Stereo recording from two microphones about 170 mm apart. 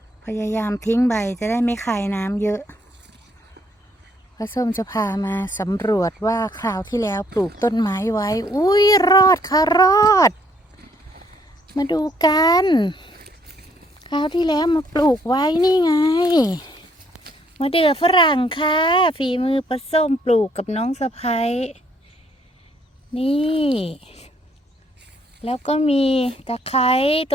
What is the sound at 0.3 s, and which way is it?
Speech, 15° left (ahead or behind).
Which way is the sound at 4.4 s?
20° left (ahead or behind).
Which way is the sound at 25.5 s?
35° left (ahead or behind).